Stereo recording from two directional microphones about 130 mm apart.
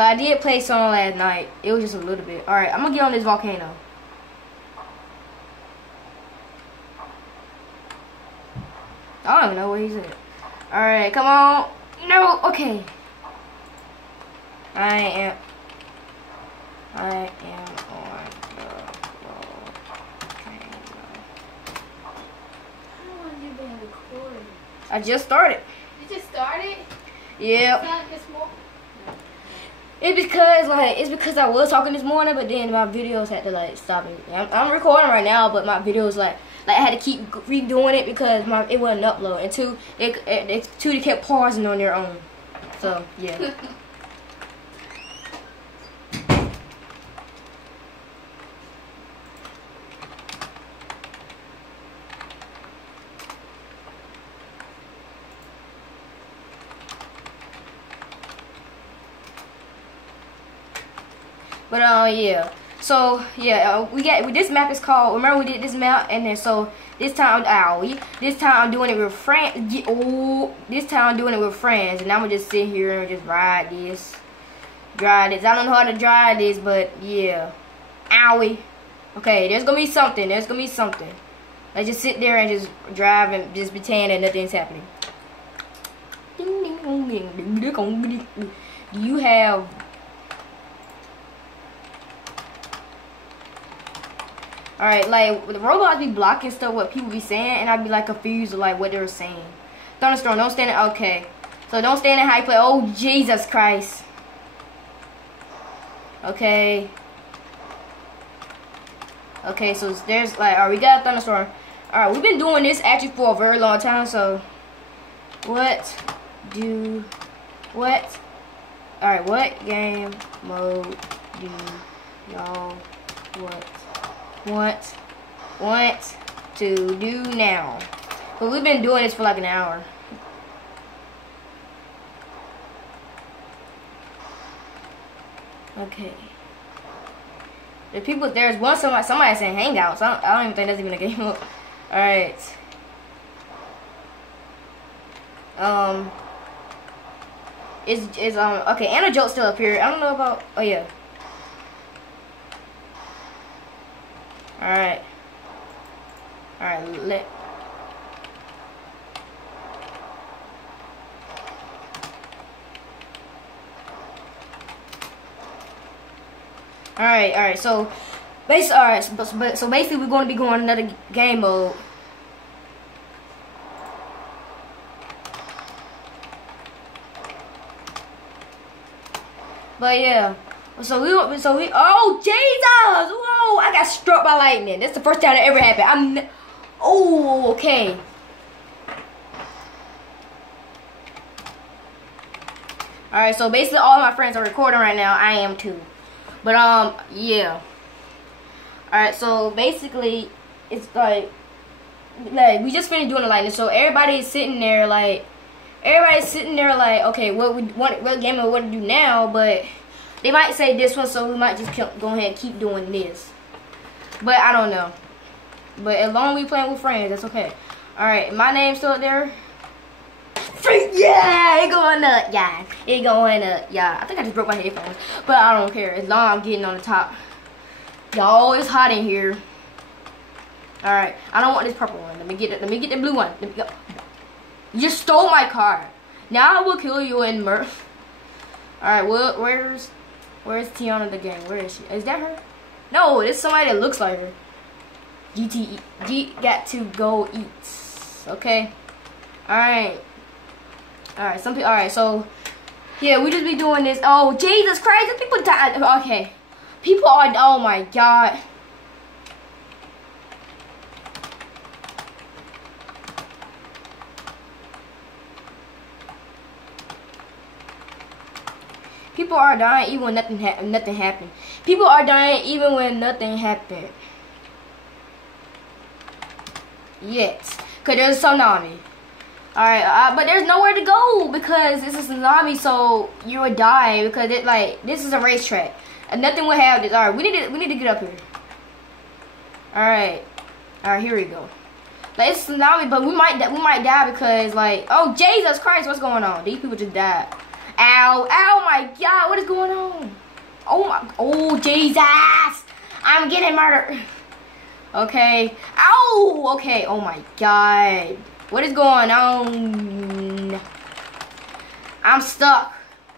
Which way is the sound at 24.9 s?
50° left (ahead or behind).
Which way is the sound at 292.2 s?
40° left (ahead or behind).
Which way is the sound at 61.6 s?
50° left (ahead or behind).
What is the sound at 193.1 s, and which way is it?
A woman's voice, 40° left (ahead or behind).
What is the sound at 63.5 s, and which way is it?
A woman's voice, 15° right (ahead or behind).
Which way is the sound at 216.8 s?
50° left (ahead or behind).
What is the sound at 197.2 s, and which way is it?
Speech, 5° right (ahead or behind).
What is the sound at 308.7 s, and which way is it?
Speech, 45° left (ahead or behind).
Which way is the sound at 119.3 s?
50° left (ahead or behind).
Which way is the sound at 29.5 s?
65° left (ahead or behind).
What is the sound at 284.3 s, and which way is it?
A woman's voice, 40° left (ahead or behind).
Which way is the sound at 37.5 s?
60° left (ahead or behind).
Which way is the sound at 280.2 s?
15° right (ahead or behind).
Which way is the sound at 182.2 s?
15° right (ahead or behind).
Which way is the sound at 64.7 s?
55° left (ahead or behind).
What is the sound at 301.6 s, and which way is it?
A woman's voice, 40° left (ahead or behind).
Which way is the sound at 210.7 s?
65° left (ahead or behind).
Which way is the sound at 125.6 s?
45° left (ahead or behind).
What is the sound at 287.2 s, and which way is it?
A woman's voice, 45° left (ahead or behind).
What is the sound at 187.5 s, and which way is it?
A woman's voice, 50° left (ahead or behind).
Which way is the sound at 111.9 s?
55° left (ahead or behind).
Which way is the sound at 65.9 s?
15° right (ahead or behind).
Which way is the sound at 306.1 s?
40° left (ahead or behind).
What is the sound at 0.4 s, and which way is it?
A woman's voice, 45° left (ahead or behind).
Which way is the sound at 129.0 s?
15° right (ahead or behind).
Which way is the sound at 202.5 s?
50° left (ahead or behind).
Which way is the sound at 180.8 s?
45° left (ahead or behind).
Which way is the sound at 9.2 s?
40° left (ahead or behind).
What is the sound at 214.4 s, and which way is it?
Speech, 45° left (ahead or behind).